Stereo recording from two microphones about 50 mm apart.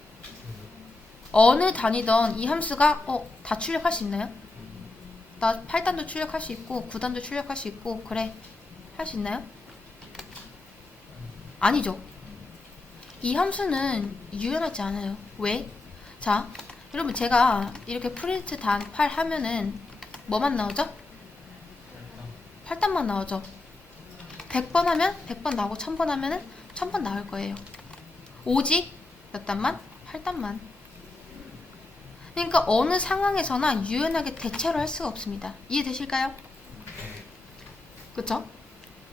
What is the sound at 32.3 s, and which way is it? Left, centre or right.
A woman's voice, centre.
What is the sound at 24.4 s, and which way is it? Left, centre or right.
A woman's voice, centre.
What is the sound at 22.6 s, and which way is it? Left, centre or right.
Speech, left.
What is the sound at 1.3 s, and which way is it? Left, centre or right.
Speech, left.